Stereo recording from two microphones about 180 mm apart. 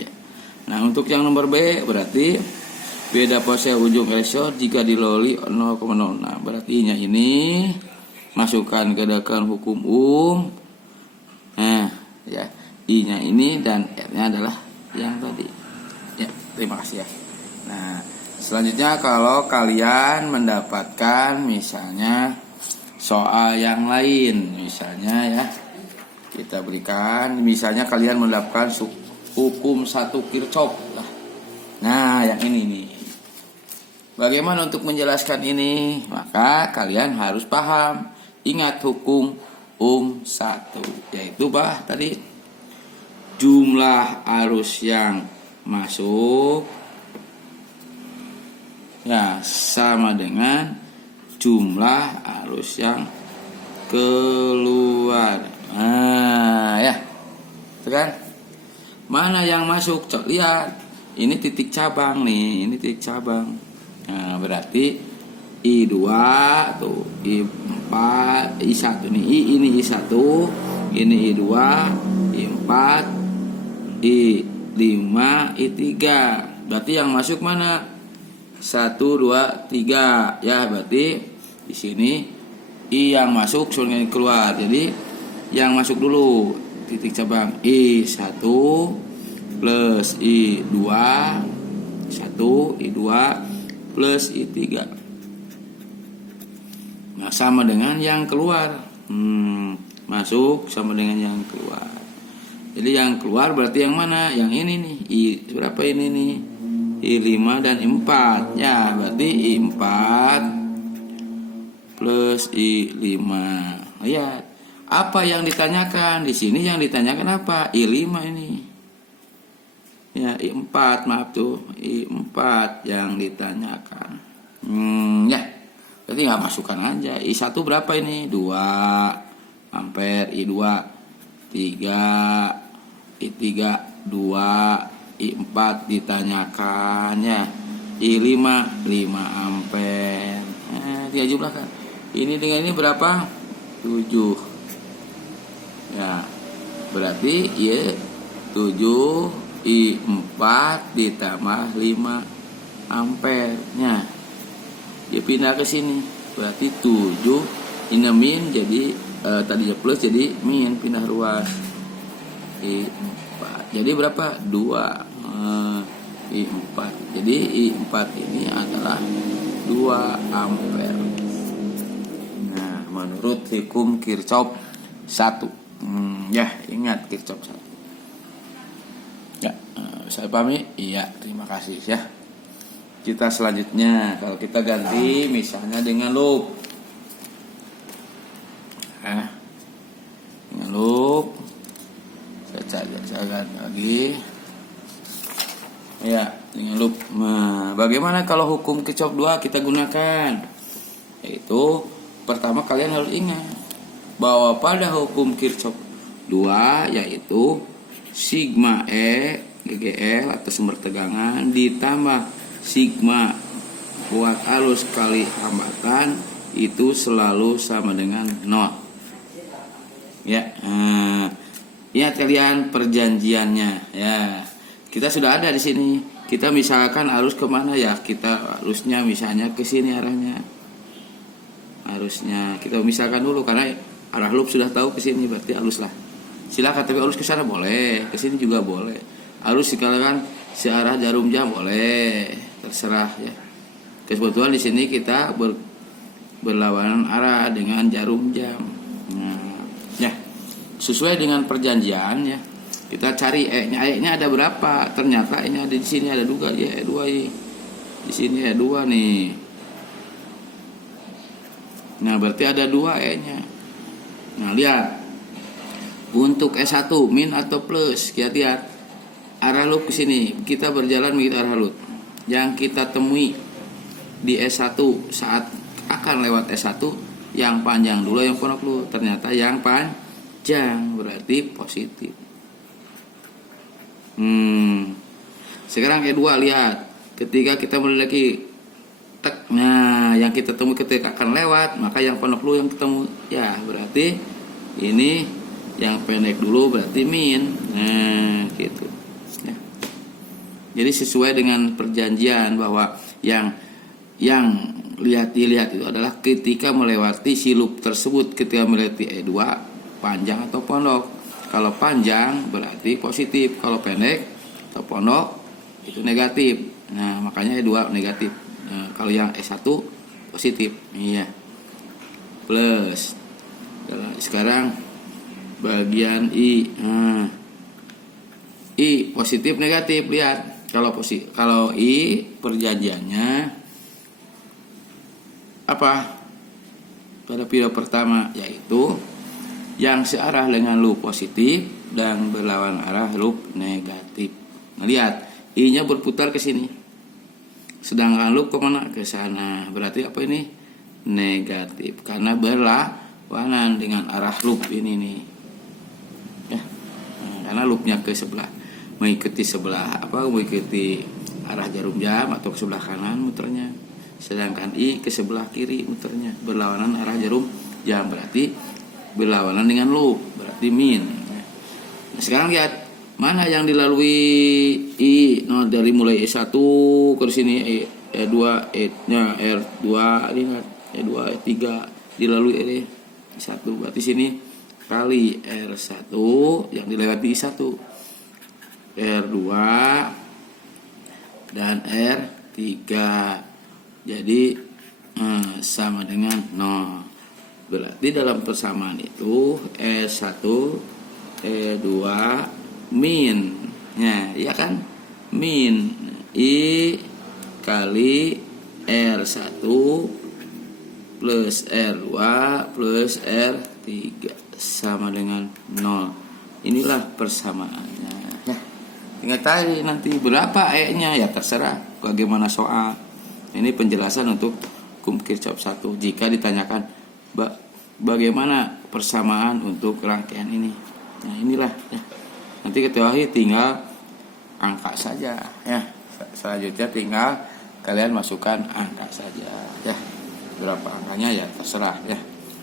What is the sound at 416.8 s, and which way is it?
Speech, 40° left (ahead or behind).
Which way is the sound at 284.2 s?
45° left (ahead or behind).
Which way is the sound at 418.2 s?
30° left (ahead or behind).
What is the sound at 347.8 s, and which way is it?
A man's voice, 45° left (ahead or behind).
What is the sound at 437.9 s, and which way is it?
Speech, 25° left (ahead or behind).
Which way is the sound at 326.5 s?
45° left (ahead or behind).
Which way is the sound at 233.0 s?
50° left (ahead or behind).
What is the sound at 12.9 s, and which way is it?
Speech, 25° left (ahead or behind).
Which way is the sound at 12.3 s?
20° left (ahead or behind).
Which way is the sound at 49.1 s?
40° left (ahead or behind).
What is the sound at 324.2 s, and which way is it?
Speech, 45° left (ahead or behind).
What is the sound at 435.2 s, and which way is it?
Speech, 15° left (ahead or behind).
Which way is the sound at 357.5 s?
40° left (ahead or behind).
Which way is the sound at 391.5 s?
45° left (ahead or behind).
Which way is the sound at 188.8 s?
10° left (ahead or behind).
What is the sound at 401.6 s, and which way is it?
Speech, 40° left (ahead or behind).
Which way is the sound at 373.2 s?
45° left (ahead or behind).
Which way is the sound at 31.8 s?
20° left (ahead or behind).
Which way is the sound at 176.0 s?
10° left (ahead or behind).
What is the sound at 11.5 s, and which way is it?
Speech, 30° left (ahead or behind).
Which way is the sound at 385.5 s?
40° left (ahead or behind).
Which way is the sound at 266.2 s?
50° left (ahead or behind).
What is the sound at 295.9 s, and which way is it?
Speech, 45° left (ahead or behind).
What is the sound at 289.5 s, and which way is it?
Speech, 45° left (ahead or behind).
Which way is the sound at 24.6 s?
30° left (ahead or behind).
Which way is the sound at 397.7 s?
40° left (ahead or behind).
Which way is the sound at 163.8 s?
30° left (ahead or behind).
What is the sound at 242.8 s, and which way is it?
A man's voice, 45° left (ahead or behind).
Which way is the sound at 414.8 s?
35° left (ahead or behind).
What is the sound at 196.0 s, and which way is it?
Speech, 25° left (ahead or behind).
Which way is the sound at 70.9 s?
40° left (ahead or behind).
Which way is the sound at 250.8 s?
30° left (ahead or behind).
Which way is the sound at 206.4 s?
45° left (ahead or behind).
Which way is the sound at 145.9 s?
25° left (ahead or behind).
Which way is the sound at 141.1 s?
25° left (ahead or behind).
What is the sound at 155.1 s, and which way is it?
Speech, 25° left (ahead or behind).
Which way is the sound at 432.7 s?
35° left (ahead or behind).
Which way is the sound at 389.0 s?
45° left (ahead or behind).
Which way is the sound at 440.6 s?
25° left (ahead or behind).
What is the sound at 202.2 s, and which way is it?
A man's voice, 30° left (ahead or behind).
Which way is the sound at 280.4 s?
40° left (ahead or behind).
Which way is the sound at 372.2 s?
40° left (ahead or behind).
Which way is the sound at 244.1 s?
45° left (ahead or behind).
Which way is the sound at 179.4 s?
30° left (ahead or behind).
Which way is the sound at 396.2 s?
45° left (ahead or behind).